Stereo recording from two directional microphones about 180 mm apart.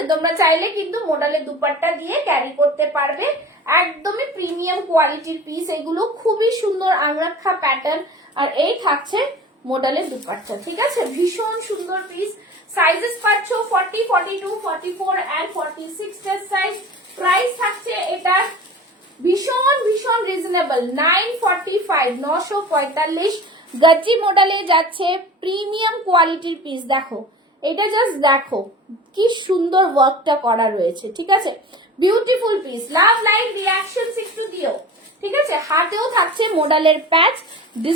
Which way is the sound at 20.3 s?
20° right (ahead or behind).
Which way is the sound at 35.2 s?
15° right (ahead or behind).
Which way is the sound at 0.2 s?
20° right (ahead or behind).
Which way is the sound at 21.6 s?
20° right (ahead or behind).